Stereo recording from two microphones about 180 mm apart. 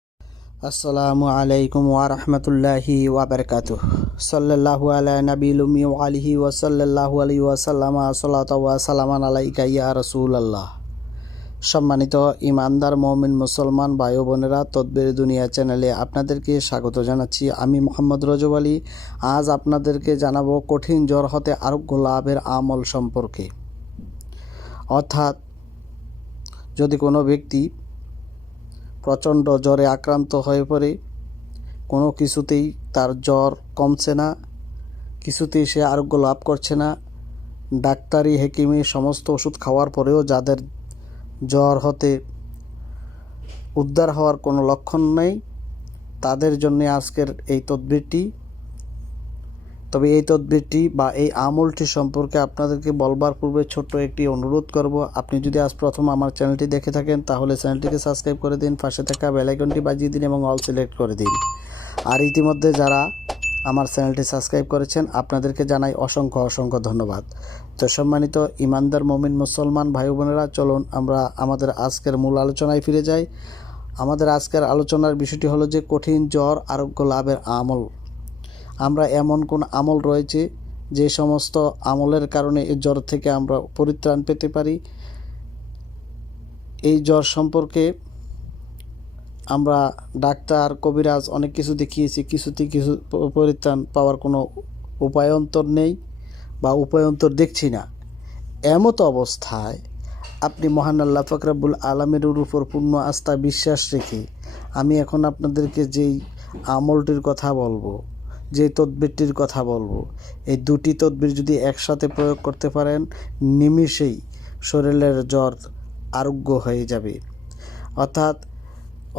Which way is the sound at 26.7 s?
15° left (ahead or behind).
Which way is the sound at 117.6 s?
20° left (ahead or behind).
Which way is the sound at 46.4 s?
15° left (ahead or behind).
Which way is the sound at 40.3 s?
20° left (ahead or behind).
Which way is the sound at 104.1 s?
Centre (ahead or behind).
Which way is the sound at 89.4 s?
25° left (ahead or behind).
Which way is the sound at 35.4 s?
15° left (ahead or behind).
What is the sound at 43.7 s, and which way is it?
Speech, 15° left (ahead or behind).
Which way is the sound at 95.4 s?
25° left (ahead or behind).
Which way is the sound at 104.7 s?
20° left (ahead or behind).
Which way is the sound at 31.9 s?
10° left (ahead or behind).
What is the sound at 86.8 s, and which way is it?
Speech, 25° left (ahead or behind).